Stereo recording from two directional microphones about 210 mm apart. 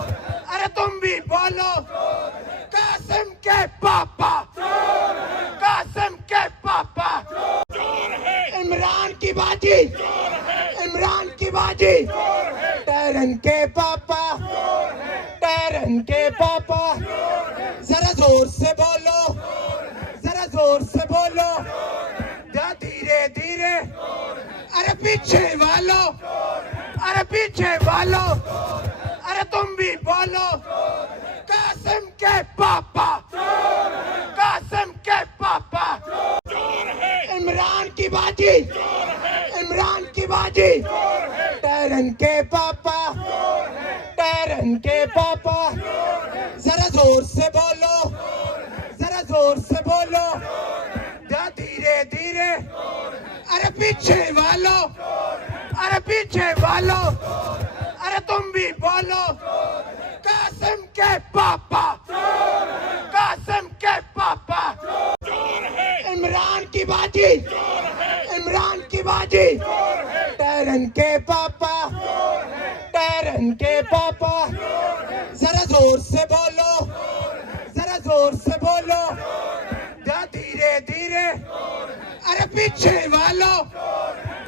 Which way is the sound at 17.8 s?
45° left (ahead or behind).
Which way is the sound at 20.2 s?
15° left (ahead or behind).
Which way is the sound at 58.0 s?
Centre (ahead or behind).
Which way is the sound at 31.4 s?
50° left (ahead or behind).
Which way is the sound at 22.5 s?
15° left (ahead or behind).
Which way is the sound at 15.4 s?
Centre (ahead or behind).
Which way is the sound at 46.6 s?
45° left (ahead or behind).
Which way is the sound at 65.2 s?
35° right (ahead or behind).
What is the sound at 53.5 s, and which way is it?
A man's voice, 50° left (ahead or behind).